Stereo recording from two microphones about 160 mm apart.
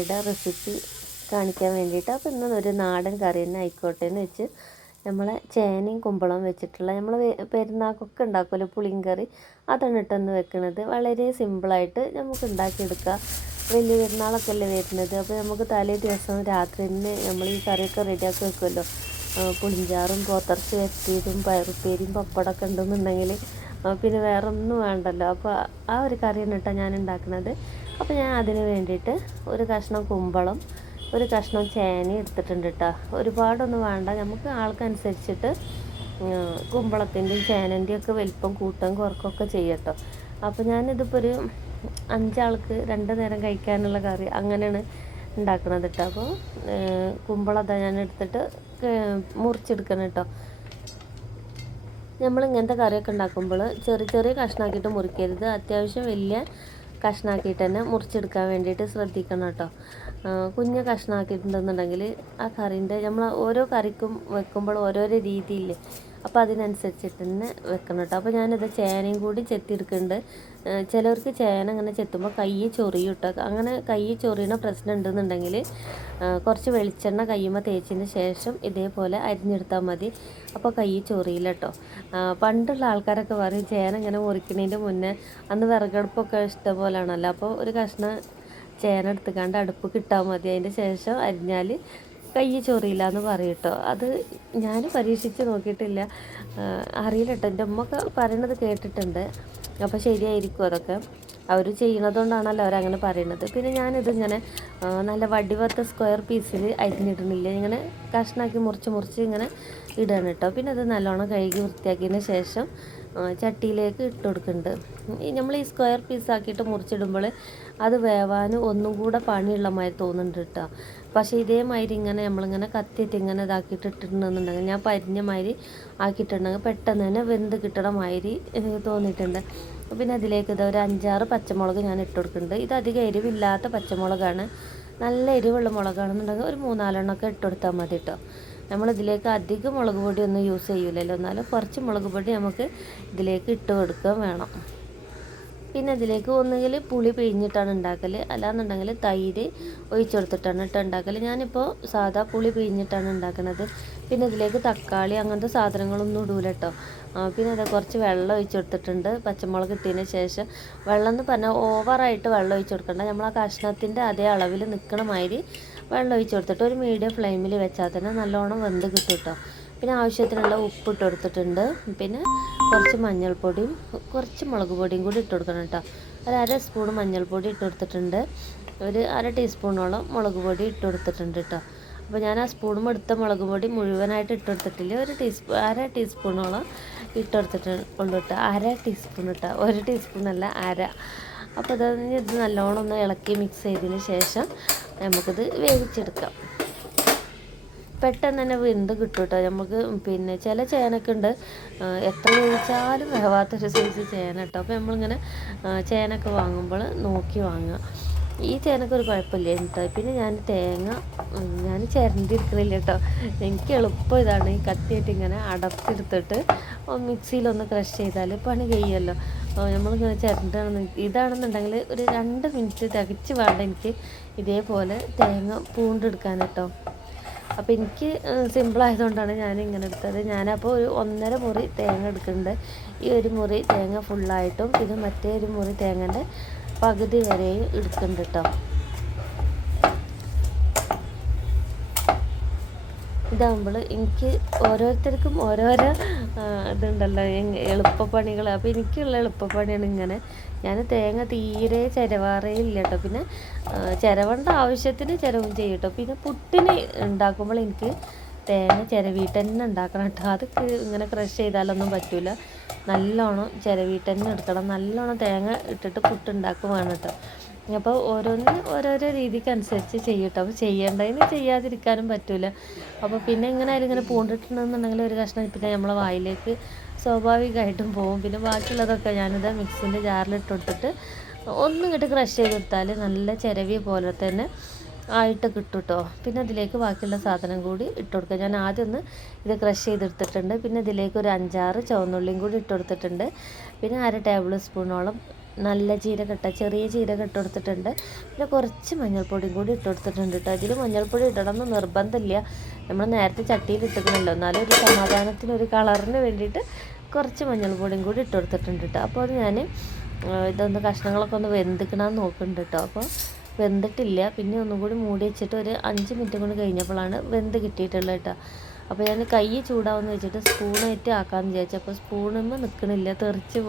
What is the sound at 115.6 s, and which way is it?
A woman's voice, 5° left (ahead or behind).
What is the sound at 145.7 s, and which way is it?
Speech, 5° left (ahead or behind).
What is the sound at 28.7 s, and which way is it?
A woman's voice, 35° right (ahead or behind).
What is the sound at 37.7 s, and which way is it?
A woman's voice, 5° left (ahead or behind).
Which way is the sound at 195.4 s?
Centre (ahead or behind).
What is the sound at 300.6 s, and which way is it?
Speech, 10° left (ahead or behind).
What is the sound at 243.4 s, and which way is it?
Speech, centre (ahead or behind).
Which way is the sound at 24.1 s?
10° left (ahead or behind).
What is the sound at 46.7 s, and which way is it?
A woman's voice, 5° right (ahead or behind).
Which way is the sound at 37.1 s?
45° right (ahead or behind).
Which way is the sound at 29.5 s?
5° left (ahead or behind).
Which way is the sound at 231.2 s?
5° left (ahead or behind).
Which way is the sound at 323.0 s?
5° left (ahead or behind).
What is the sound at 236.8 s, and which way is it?
Speech, centre (ahead or behind).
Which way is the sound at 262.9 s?
5° left (ahead or behind).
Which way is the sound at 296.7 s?
5° left (ahead or behind).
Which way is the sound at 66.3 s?
5° left (ahead or behind).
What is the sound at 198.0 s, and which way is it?
A woman's voice, 5° left (ahead or behind).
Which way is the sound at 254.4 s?
5° left (ahead or behind).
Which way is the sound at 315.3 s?
5° left (ahead or behind).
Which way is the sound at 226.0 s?
5° left (ahead or behind).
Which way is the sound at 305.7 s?
10° left (ahead or behind).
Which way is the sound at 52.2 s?
Centre (ahead or behind).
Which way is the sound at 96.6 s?
5° left (ahead or behind).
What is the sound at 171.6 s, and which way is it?
A woman's voice, centre (ahead or behind).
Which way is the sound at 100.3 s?
5° left (ahead or behind).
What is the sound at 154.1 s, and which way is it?
Speech, centre (ahead or behind).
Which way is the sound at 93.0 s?
5° left (ahead or behind).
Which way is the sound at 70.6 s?
Centre (ahead or behind).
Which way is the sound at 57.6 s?
Centre (ahead or behind).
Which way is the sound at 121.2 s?
Centre (ahead or behind).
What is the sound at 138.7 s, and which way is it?
Speech, 5° left (ahead or behind).